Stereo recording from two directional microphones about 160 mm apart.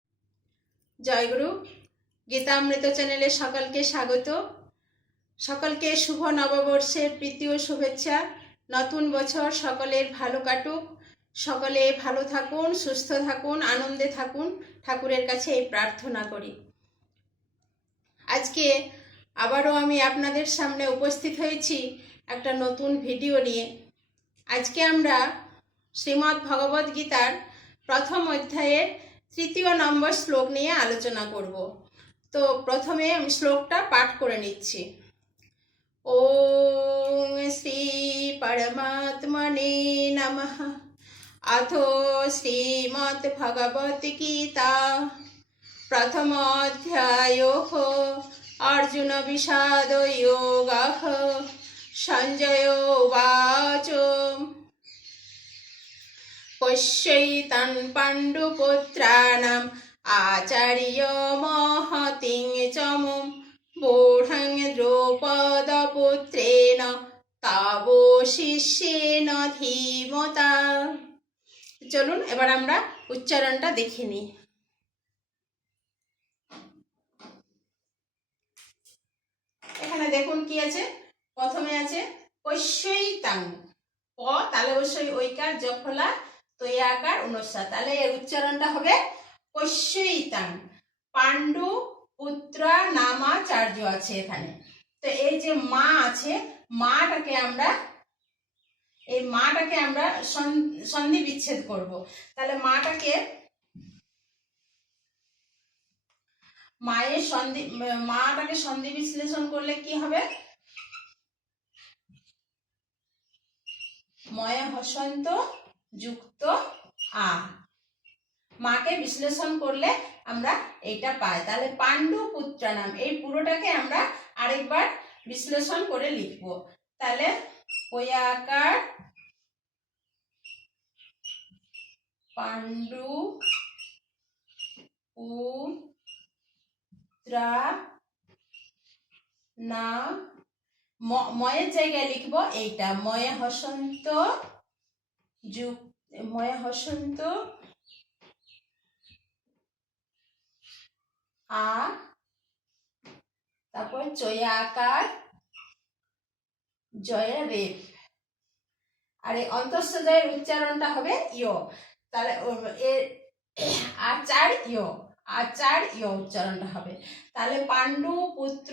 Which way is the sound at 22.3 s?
5° left (ahead or behind).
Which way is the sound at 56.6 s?
5° left (ahead or behind).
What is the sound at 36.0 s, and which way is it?
Child singing, 5° left (ahead or behind).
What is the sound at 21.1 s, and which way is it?
A woman's voice, 5° left (ahead or behind).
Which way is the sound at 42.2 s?
5° left (ahead or behind).